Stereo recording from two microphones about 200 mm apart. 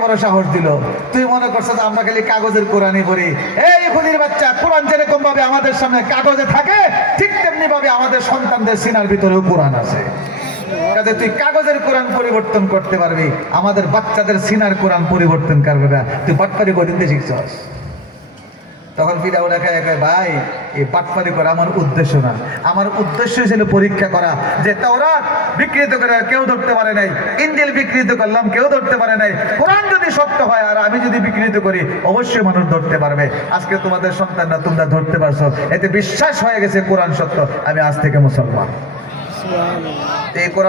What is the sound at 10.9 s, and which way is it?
A man's voice, 45° right (ahead or behind).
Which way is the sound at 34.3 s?
50° right (ahead or behind).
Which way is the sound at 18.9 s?
45° right (ahead or behind).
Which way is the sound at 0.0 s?
45° right (ahead or behind).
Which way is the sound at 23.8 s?
50° right (ahead or behind).